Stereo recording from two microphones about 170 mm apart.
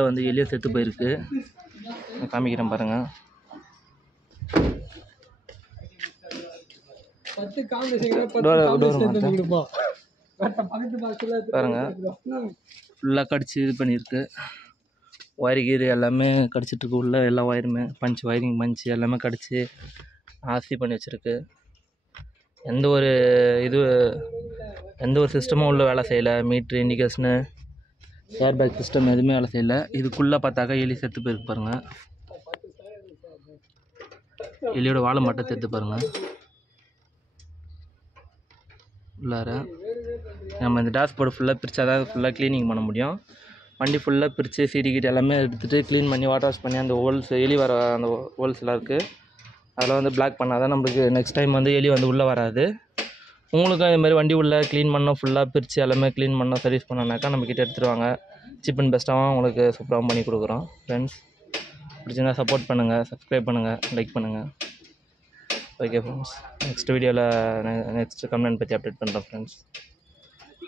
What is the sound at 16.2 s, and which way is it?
Speech, 35° left (ahead or behind).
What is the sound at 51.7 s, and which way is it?
Speech, centre (ahead or behind).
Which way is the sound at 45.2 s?
35° left (ahead or behind).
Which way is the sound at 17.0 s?
30° left (ahead or behind).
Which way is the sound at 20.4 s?
Centre (ahead or behind).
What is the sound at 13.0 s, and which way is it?
Speech, centre (ahead or behind).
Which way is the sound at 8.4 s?
15° left (ahead or behind).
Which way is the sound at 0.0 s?
10° left (ahead or behind).